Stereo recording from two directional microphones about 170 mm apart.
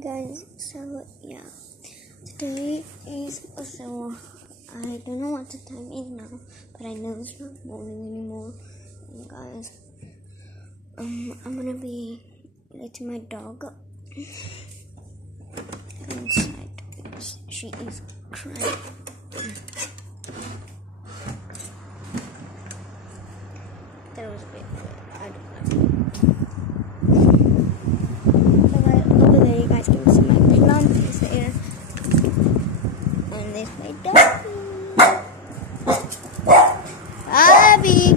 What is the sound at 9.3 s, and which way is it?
Speech, 15° left (ahead or behind).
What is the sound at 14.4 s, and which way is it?
Speech, 35° left (ahead or behind).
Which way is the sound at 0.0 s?
15° right (ahead or behind).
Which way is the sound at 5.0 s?
20° left (ahead or behind).